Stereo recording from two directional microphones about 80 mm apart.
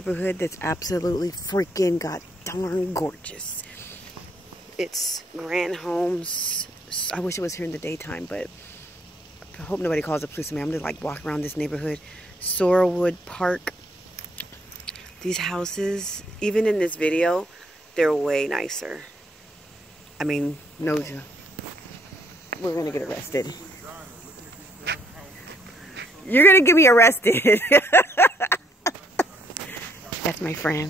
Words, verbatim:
neighborhood that's absolutely freaking god darn gorgeous. It's Grand Homes. I wish it was here in the daytime, but I hope nobody calls the police on me. I'm gonna like walk around this neighborhood. Sorrelwood Park. These houses, even in this video, they're way nicer. I mean, no, we're gonna get arrested. You're gonna get me arrested. That's my friend.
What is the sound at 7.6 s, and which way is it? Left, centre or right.
Speech, left.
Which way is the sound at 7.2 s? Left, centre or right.
Left.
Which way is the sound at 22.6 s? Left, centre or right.
Left.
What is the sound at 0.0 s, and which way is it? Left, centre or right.
Speech, centre.